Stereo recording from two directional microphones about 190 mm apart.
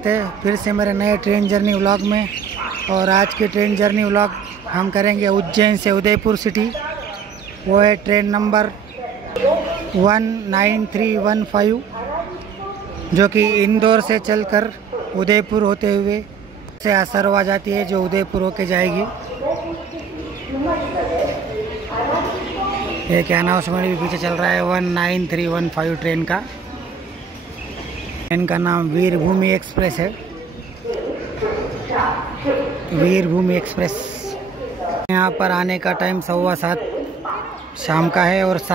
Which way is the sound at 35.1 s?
10° right (ahead or behind).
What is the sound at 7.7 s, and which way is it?
Speech, 25° right (ahead or behind).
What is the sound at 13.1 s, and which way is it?
Speech, 15° right (ahead or behind).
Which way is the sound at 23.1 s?
10° right (ahead or behind).